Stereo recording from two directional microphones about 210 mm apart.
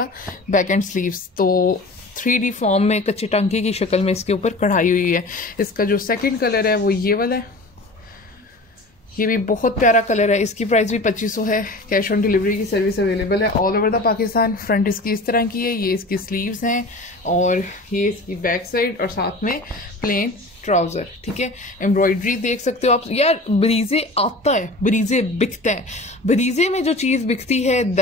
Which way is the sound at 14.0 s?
45° left (ahead or behind).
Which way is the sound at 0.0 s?
40° left (ahead or behind).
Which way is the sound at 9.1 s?
40° left (ahead or behind).